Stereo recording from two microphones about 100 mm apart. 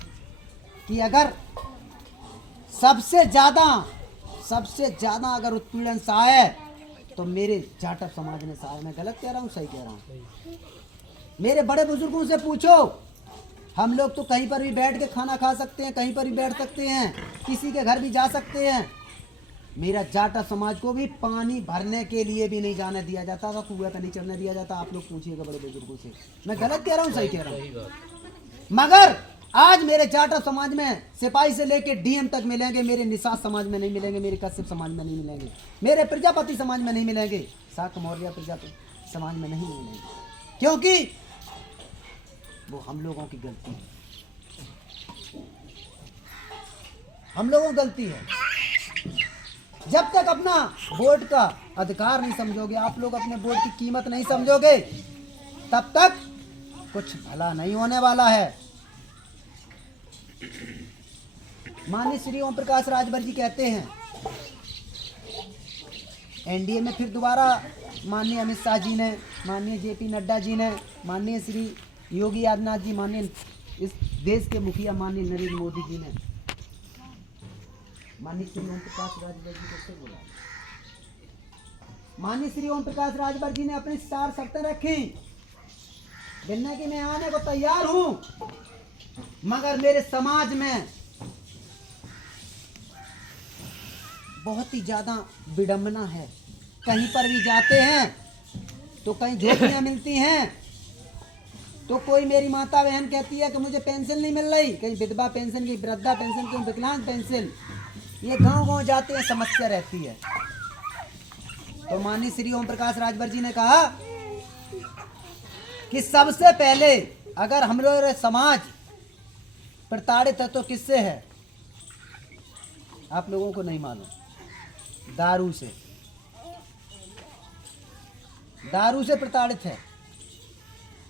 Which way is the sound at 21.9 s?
40° left (ahead or behind).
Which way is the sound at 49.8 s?
45° left (ahead or behind).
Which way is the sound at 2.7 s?
55° left (ahead or behind).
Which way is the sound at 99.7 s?
75° left (ahead or behind).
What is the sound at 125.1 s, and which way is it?
A woman's voice, 45° left (ahead or behind).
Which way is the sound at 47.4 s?
50° left (ahead or behind).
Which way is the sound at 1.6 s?
30° left (ahead or behind).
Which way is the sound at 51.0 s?
45° left (ahead or behind).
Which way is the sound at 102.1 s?
60° left (ahead or behind).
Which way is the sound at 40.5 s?
40° left (ahead or behind).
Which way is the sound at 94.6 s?
60° left (ahead or behind).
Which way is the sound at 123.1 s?
45° left (ahead or behind).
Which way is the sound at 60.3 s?
20° right (ahead or behind).